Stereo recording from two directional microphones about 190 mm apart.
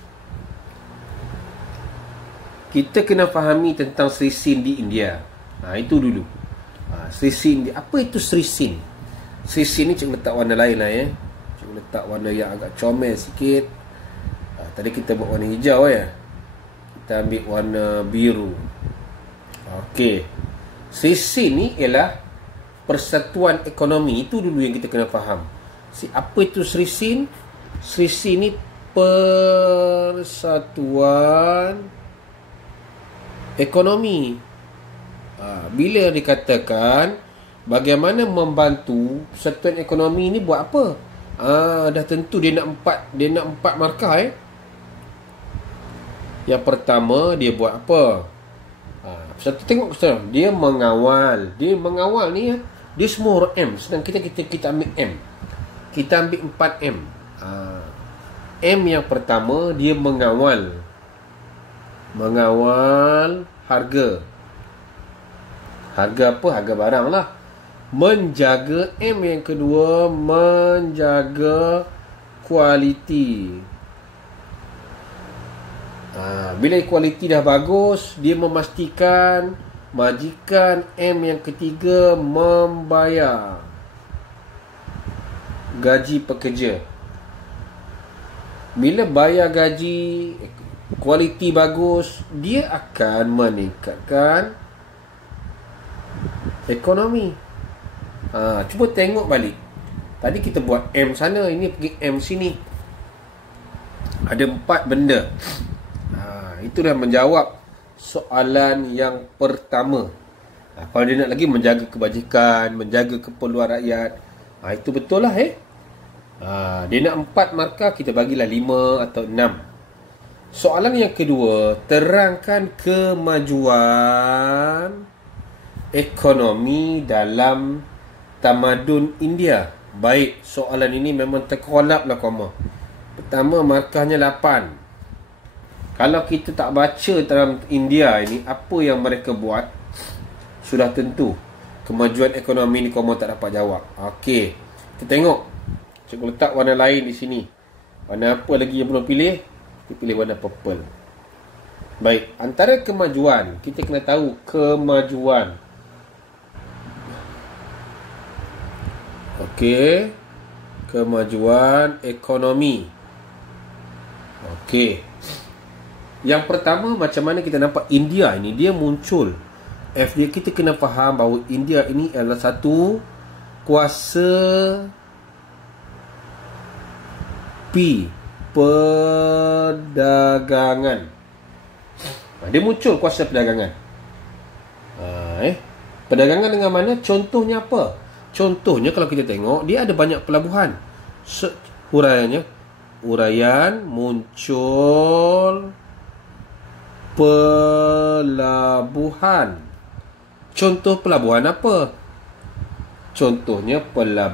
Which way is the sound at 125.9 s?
35° left (ahead or behind).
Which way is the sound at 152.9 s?
30° left (ahead or behind).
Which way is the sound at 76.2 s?
20° left (ahead or behind).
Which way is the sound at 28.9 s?
45° left (ahead or behind).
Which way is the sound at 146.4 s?
25° left (ahead or behind).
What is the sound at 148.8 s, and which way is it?
Speech, 10° left (ahead or behind).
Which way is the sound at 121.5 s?
35° left (ahead or behind).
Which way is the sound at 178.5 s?
40° left (ahead or behind).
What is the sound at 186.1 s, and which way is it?
Speech, 20° left (ahead or behind).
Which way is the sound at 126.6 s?
20° left (ahead or behind).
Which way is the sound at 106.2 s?
15° left (ahead or behind).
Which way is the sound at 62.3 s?
40° left (ahead or behind).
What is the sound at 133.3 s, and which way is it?
Speech, 30° left (ahead or behind).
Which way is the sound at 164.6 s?
20° left (ahead or behind).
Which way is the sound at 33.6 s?
40° left (ahead or behind).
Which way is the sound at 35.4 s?
40° left (ahead or behind).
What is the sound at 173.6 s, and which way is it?
Speech, 35° left (ahead or behind).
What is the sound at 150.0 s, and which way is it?
Speech, 25° left (ahead or behind).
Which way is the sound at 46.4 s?
35° left (ahead or behind).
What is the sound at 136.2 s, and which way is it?
Speech, 10° left (ahead or behind).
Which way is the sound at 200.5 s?
35° left (ahead or behind).